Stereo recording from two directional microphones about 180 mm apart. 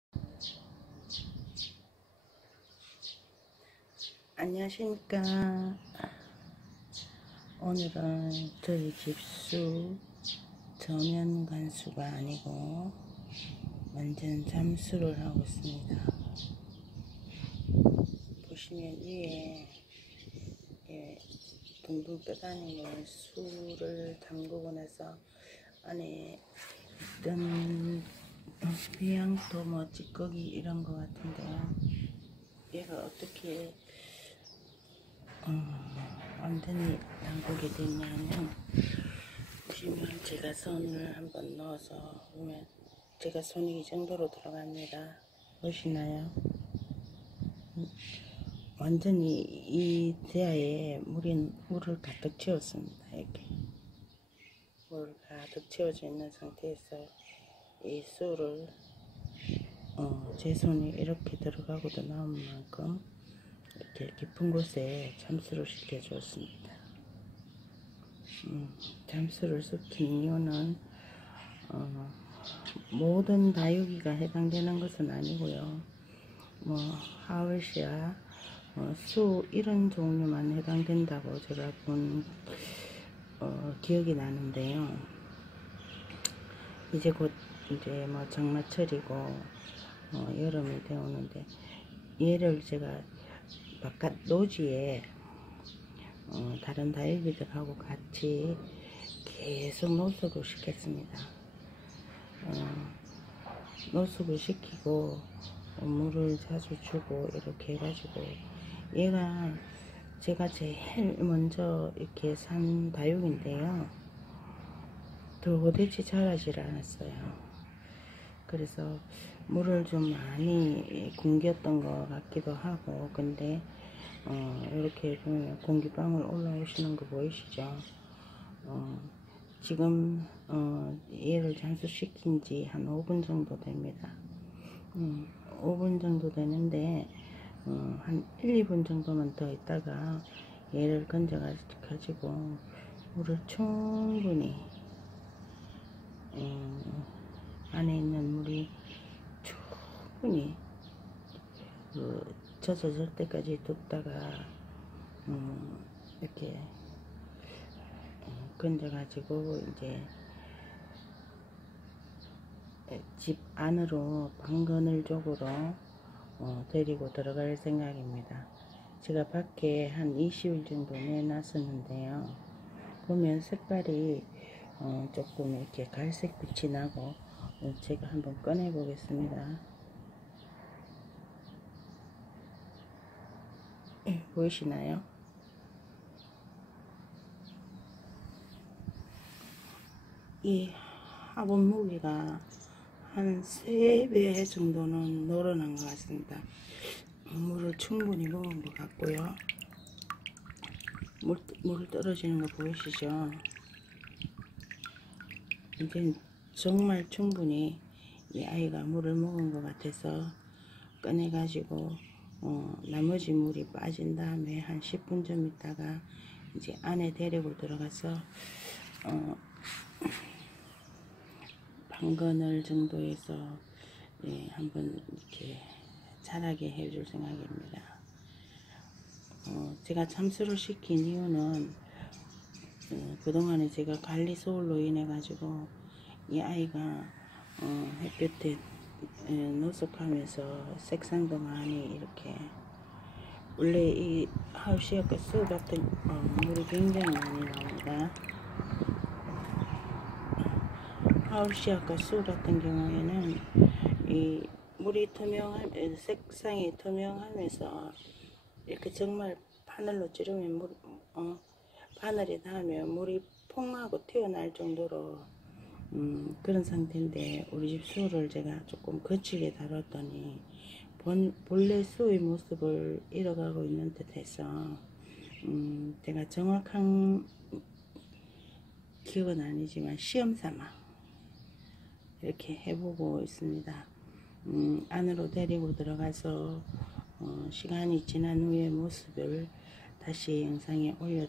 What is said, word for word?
안녕하십니까. 오늘은 저희 집수 전면 관수가 아니고 완전 잠수를 하고 있습니다. 보시면 위에 예, 둥둥 떠다니는 수를 담그고 나서 안에 있던 비양토 뭐 찌꺼기 이런 거 같은데요. 얘가 어떻게 어, 완전히 담그게 되냐면, 보시면 제가 손을 한번 넣어서 보면 제가 손이 이 정도로 들어갑니다. 보시나요? 완전히 이 대야에 물이, 물을 가득 채웠습니다. 이렇게 물을 가득 채워져 있는 상태에서 이 수를 어, 제 손이 이렇게 들어가고도 남은 만큼 이렇게 깊은 곳에 잠수를 시켜 주었습니다. 음, 잠수를 시킨 이유는 어, 모든 다육이가 해당되는 것은 아니고요. 뭐 하울시아, 어, 수 이런 종류만 해당된다고 제가 본 어, 기억이 나는데요. 이제 곧 이제 뭐 장마철이고 어, 여름이 되오는데, 얘를 제가 바깥 노지에 어, 다른 다육이들하고 같이 계속 노숙을 시켰습니다. 어, 노숙을 시키고 어, 물을 자주 주고 이렇게 해가지고, 얘가 제가 제일 먼저 이렇게 산 다육인데요, 도대체 자라질 않았어요. 그래서 물을 좀 많이 굶겼던 것 같기도 하고, 근데 어, 이렇게 보면 공기방울 올라오시는 거 보이시죠? 어, 지금 어, 얘를 잠수시킨 지 한 오 분 정도 됩니다. 음, 오 분 정도 되는데 어, 한 일, 이 분 정도만 더 있다가 얘를 건져 가지고 물을 충분히 어, 안에 있는 물이 충분히 그 젖어질 때까지 뒀다가 음, 이렇게 건져 가지고 이제 집 안으로 방그늘 쪽으로 어, 데리고 들어갈 생각입니다. 제가 밖에 한 이십 일 정도 내놨었는데요, 보면 색깔이 어, 조금 이렇게 갈색 빛이 나고, 제가 한번 꺼내 보겠습니다. 보이시나요? 이 화분 무게가 한 세 배 정도는 늘어난 것 같습니다. 물을 충분히 먹은 것 같고요. 물, 물 떨어지는 거 보이시죠? 이제 정말 충분히 이 아이가 물을 먹은 것 같아서 꺼내 가지고 어, 나머지 물이 빠진 다음에 한 십 분 좀 있다가 이제 안에 데리고 들어가서 어, 방그늘 정도에서 예, 한번 이렇게 자라게 해줄 생각입니다. 어, 제가 잠수를 시킨 이유는 어, 그동안에 제가 관리 소홀로 인해 가지고 이 아이가 어, 햇볕에 에, 노숙하면서 색상도 많이 이렇게, 원래 이 하우시아카 수 같은 어, 물이 굉장히 많이 나옵니다. 하우시아카 수 같은 경우에는 이 물이 투명한, 색상이 투명하면서 이렇게 정말 바늘로 찌르면 물, 어, 바늘이 닿으면 물이 퐁하고 튀어나올 정도로 음, 그런 상태인데, 우리 집 수를 제가 조금 거칠게 다뤘더니 본, 본래 수의 모습을 잃어가고 있는 듯 해서 음, 제가 정확한 기억은 아니지만 시험삼아 이렇게 해보고 있습니다. 음, 안으로 데리고 들어가서 어, 시간이 지난 후의 모습을 다시 영상에 올려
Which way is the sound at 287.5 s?
Centre (ahead or behind).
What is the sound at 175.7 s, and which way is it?
Speech, 5° left (ahead or behind).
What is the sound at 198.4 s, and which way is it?
Speech, 15° left (ahead or behind).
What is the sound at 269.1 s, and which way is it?
Speech, centre (ahead or behind).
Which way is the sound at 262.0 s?
Centre (ahead or behind).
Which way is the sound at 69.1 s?
5° left (ahead or behind).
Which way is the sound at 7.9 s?
Centre (ahead or behind).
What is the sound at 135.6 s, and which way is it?
Speech, 5° left (ahead or behind).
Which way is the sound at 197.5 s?
Centre (ahead or behind).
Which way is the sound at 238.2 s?
5° left (ahead or behind).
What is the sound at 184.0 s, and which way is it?
Speech, 5° left (ahead or behind).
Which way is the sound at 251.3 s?
Centre (ahead or behind).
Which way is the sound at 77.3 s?
5° left (ahead or behind).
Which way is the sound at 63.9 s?
5° left (ahead or behind).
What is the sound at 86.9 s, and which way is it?
Speech, 10° left (ahead or behind).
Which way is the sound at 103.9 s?
10° left (ahead or behind).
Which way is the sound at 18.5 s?
Centre (ahead or behind).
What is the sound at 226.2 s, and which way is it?
Speech, centre (ahead or behind).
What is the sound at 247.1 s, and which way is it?
Music, 15° right (ahead or behind).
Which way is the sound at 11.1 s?
Centre (ahead or behind).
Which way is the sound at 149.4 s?
5° left (ahead or behind).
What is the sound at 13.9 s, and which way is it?
Speech, centre (ahead or behind).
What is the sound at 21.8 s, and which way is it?
Speech, centre (ahead or behind).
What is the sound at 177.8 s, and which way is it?
Speech, 5° left (ahead or behind).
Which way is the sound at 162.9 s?
10° left (ahead or behind).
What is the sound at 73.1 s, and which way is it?
Speech, 5° left (ahead or behind).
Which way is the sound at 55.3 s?
5° left (ahead or behind).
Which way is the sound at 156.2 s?
15° left (ahead or behind).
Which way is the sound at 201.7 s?
Centre (ahead or behind).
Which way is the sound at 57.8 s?
5° left (ahead or behind).